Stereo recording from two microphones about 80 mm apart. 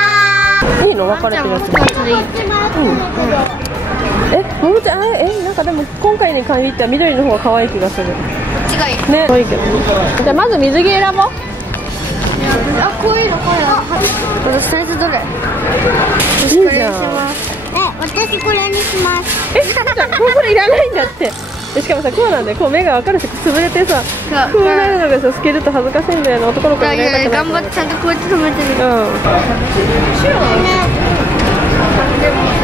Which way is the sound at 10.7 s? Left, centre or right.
Right.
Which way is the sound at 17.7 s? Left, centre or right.
Left.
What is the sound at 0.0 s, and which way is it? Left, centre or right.
Music, centre.